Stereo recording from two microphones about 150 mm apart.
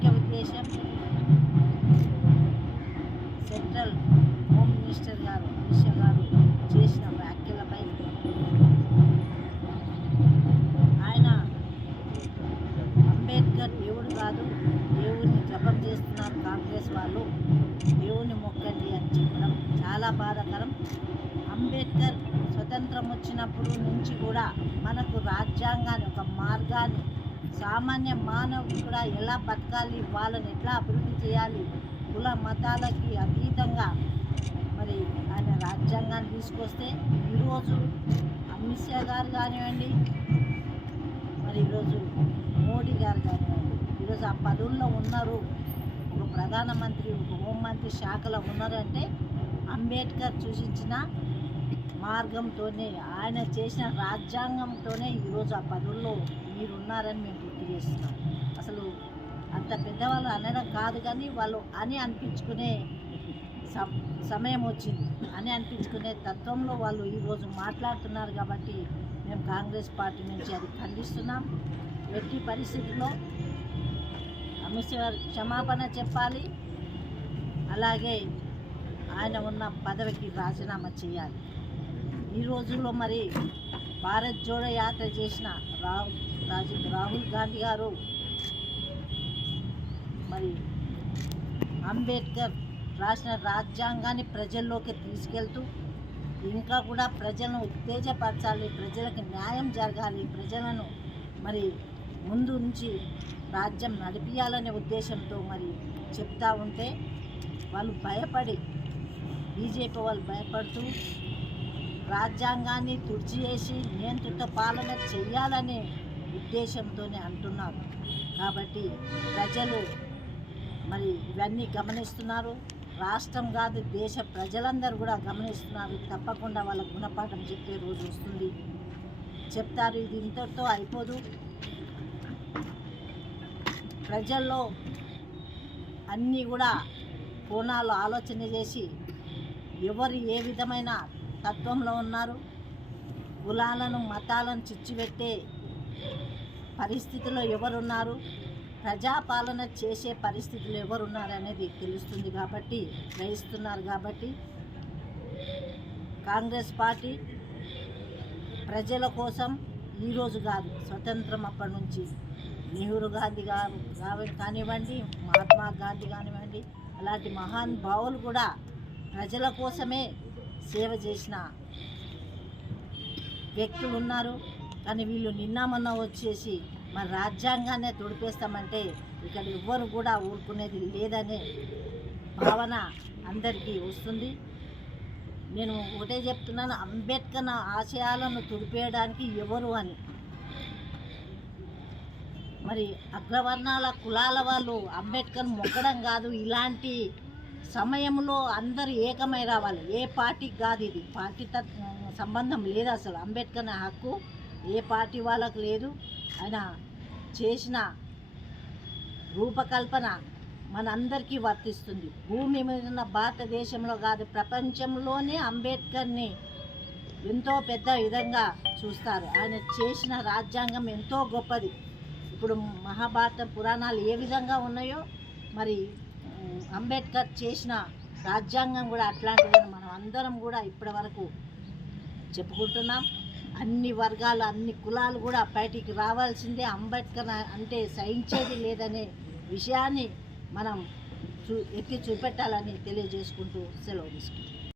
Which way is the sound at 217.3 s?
5° right (ahead or behind).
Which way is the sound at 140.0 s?
30° left (ahead or behind).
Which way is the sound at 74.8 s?
Centre (ahead or behind).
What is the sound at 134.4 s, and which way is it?
Speech, centre (ahead or behind).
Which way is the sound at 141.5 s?
Centre (ahead or behind).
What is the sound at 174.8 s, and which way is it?
A woman's voice, centre (ahead or behind).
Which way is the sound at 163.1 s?
Centre (ahead or behind).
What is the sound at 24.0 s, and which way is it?
Speech, centre (ahead or behind).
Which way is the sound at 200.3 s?
5° right (ahead or behind).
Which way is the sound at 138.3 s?
30° left (ahead or behind).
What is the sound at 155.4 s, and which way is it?
Vehicle, centre (ahead or behind).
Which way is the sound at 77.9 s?
30° left (ahead or behind).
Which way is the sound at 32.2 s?
Centre (ahead or behind).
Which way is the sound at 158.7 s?
30° left (ahead or behind).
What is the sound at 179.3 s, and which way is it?
A woman's voice, centre (ahead or behind).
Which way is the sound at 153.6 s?
5° left (ahead or behind).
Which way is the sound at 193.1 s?
5° right (ahead or behind).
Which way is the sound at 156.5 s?
30° left (ahead or behind).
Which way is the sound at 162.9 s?
20° left (ahead or behind).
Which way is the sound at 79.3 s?
Centre (ahead or behind).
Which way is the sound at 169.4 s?
Centre (ahead or behind).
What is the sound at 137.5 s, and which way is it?
Speech, 5° left (ahead or behind).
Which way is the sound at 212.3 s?
Centre (ahead or behind).